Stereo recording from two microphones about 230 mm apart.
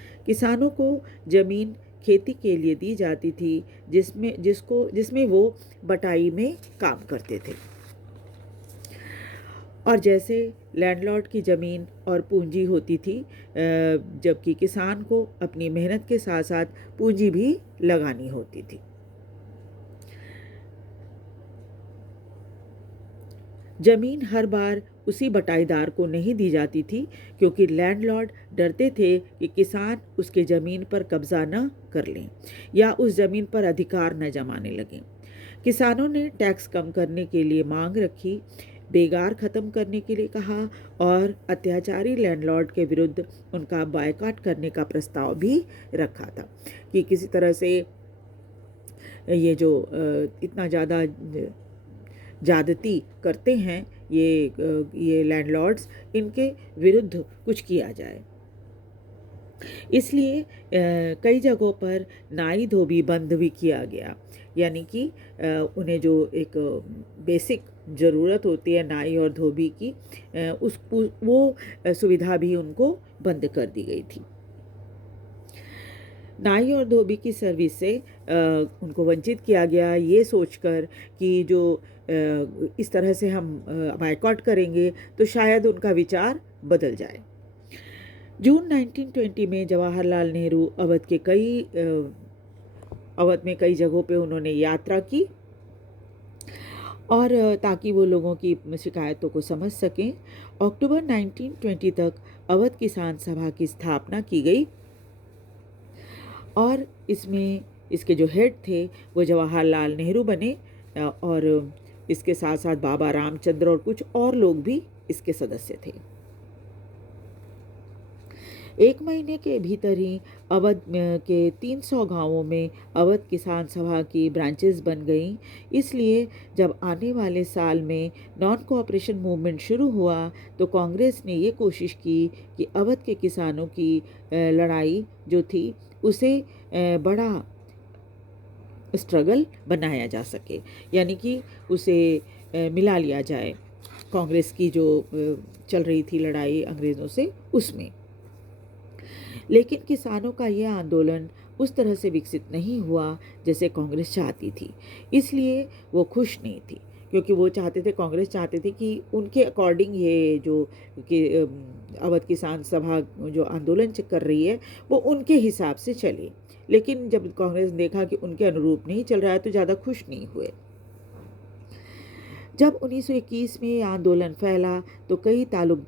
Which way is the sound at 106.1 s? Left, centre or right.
Right.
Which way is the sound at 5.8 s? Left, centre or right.
Right.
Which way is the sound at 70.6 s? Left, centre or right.
Right.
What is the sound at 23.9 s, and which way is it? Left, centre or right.
A woman's voice, right.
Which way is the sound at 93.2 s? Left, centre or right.
Right.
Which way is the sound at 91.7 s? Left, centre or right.
Right.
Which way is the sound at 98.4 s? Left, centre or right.
Right.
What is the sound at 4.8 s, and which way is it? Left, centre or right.
Speech, right.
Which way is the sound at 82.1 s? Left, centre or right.
Right.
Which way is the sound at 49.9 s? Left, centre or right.
Right.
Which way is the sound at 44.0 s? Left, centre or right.
Right.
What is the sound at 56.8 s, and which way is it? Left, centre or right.
Speech, right.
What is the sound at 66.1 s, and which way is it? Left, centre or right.
Speech, right.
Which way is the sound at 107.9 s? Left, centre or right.
Right.